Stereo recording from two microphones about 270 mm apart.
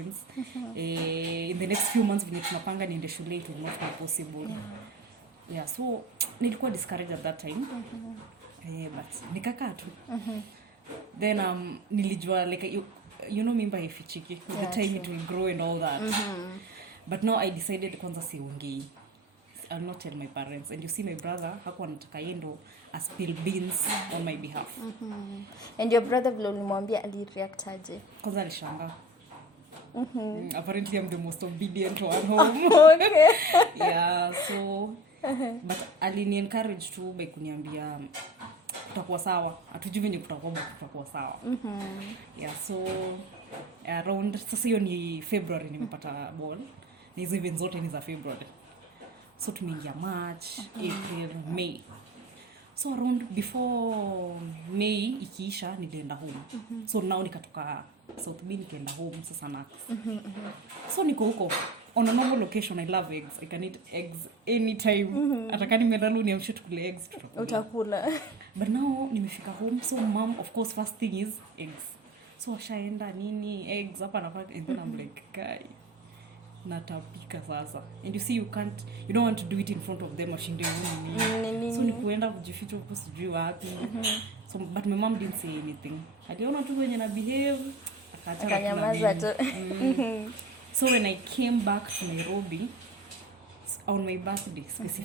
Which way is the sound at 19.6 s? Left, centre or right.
Right.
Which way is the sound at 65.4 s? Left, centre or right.
Right.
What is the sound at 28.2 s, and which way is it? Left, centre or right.
Speech, right.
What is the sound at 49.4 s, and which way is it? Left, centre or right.
Speech, right.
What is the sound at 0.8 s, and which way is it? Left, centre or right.
A woman's voice, right.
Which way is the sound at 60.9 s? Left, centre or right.
Right.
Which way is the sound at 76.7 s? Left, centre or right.
Right.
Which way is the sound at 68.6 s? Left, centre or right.
Right.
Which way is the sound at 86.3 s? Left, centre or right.
Right.